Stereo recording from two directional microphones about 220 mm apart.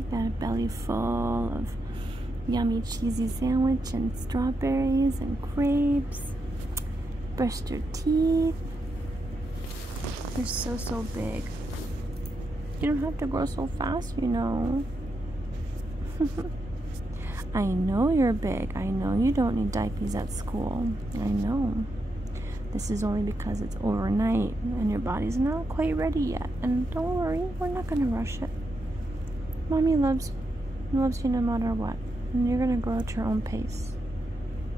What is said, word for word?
Got a belly full of yummy cheesy sandwich and strawberries and grapes. Brushed your teeth. You're so, so big. You don't have to grow so fast, you know. I know you're big. I know you don't need diapers at school. I know. This is only because it's overnight and your body's not quite ready yet. And don't worry, we're not gonna rush it. Mommy loves, loves you no matter what. And you're gonna grow at your own pace.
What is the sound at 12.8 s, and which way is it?
A woman's voice, 15° right (ahead or behind).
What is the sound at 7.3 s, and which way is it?
A woman's voice, 15° right (ahead or behind).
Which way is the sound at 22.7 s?
15° right (ahead or behind).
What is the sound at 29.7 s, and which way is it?
A woman's voice, 15° right (ahead or behind).